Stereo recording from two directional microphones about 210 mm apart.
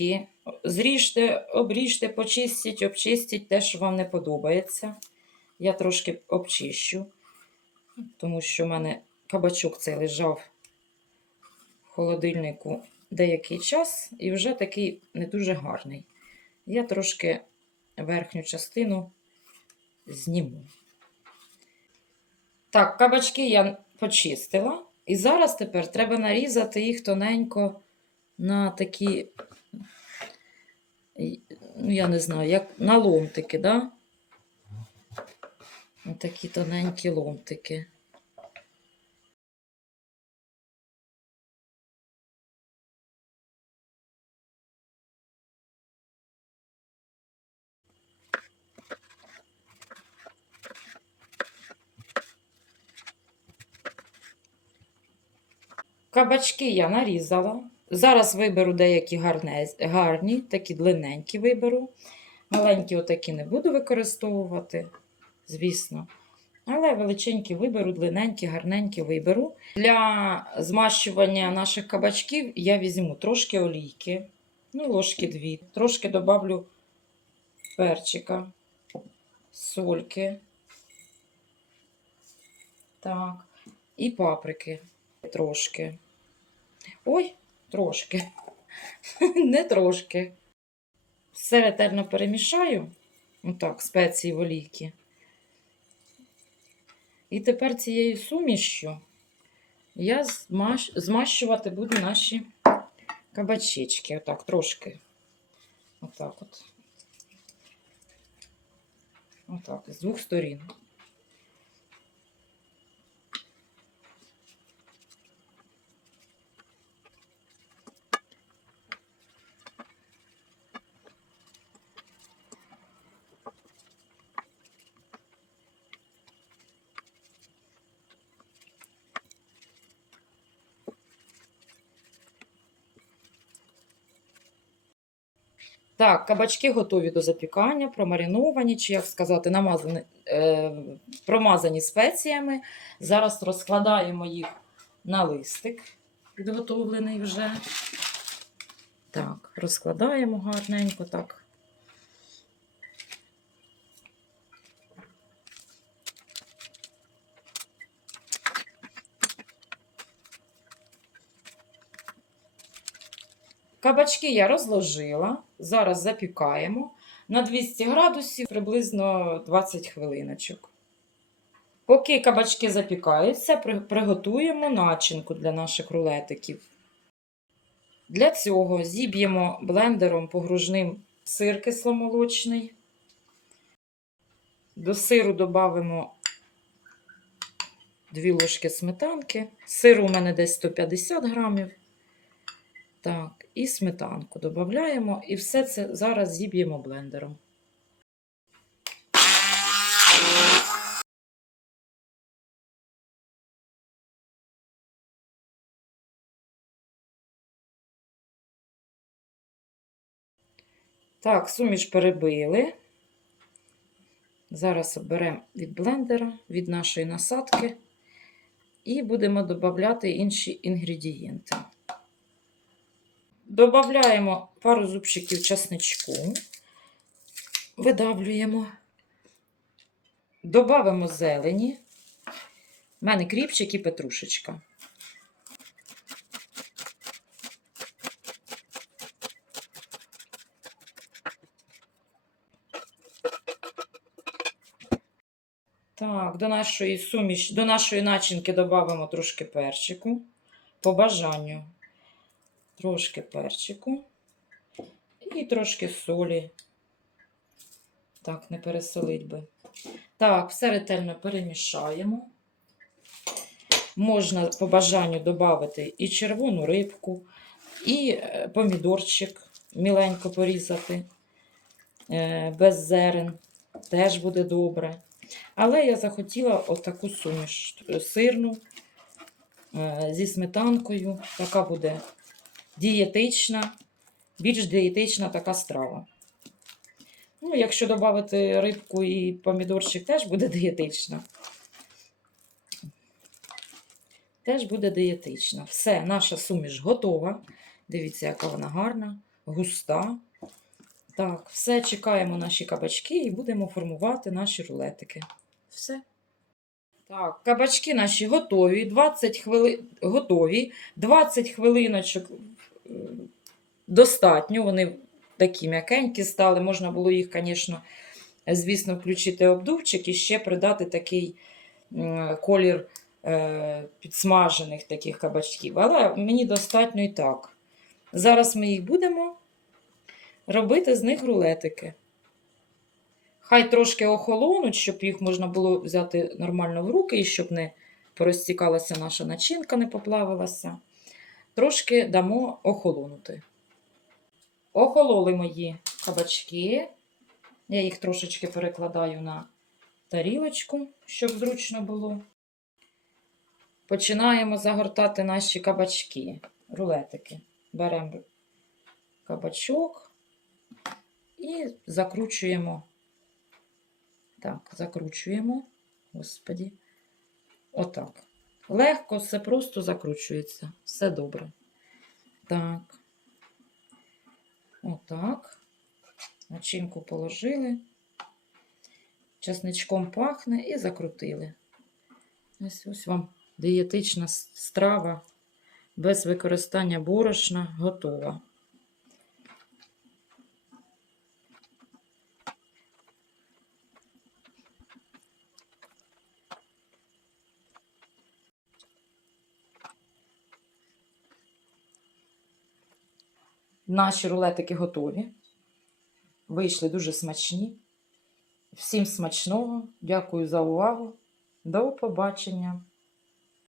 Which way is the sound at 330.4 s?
50° left (ahead or behind).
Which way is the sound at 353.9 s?
45° left (ahead or behind).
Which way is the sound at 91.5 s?
50° left (ahead or behind).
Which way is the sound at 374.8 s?
45° left (ahead or behind).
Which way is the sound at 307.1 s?
40° left (ahead or behind).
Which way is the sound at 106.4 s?
50° left (ahead or behind).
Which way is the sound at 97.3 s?
45° left (ahead or behind).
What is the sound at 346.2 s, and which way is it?
Speech, 50° left (ahead or behind).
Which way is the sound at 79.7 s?
45° left (ahead or behind).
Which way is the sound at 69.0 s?
50° left (ahead or behind).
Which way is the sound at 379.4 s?
45° left (ahead or behind).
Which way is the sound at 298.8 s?
45° left (ahead or behind).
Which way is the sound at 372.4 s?
50° left (ahead or behind).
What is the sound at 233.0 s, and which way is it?
Speech, 50° left (ahead or behind).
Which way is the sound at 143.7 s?
20° left (ahead or behind).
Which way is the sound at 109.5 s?
40° left (ahead or behind).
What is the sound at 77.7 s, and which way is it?
Speech, 50° left (ahead or behind).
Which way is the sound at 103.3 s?
45° left (ahead or behind).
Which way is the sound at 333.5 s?
45° left (ahead or behind).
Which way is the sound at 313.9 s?
50° left (ahead or behind).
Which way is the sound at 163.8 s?
45° left (ahead or behind).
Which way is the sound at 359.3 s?
45° left (ahead or behind).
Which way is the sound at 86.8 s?
50° left (ahead or behind).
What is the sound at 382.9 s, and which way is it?
Speech, 45° left (ahead or behind).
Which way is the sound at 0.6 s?
50° left (ahead or behind).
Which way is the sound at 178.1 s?
50° left (ahead or behind).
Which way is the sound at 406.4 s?
15° left (ahead or behind).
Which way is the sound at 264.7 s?
45° left (ahead or behind).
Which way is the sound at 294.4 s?
45° left (ahead or behind).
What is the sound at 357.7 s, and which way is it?
Speech, 40° left (ahead or behind).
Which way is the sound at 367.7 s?
45° left (ahead or behind).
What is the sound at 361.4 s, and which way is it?
Speech, 50° left (ahead or behind).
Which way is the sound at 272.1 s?
50° left (ahead or behind).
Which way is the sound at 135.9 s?
45° left (ahead or behind).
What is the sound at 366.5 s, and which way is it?
Speech, 50° left (ahead or behind).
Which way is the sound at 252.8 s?
50° left (ahead or behind).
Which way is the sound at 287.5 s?
45° left (ahead or behind).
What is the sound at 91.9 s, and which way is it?
Speech, 45° left (ahead or behind).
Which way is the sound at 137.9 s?
50° left (ahead or behind).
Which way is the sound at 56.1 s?
45° left (ahead or behind).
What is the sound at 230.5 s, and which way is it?
Speech, 50° left (ahead or behind).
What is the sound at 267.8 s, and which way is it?
Speech, 45° left (ahead or behind).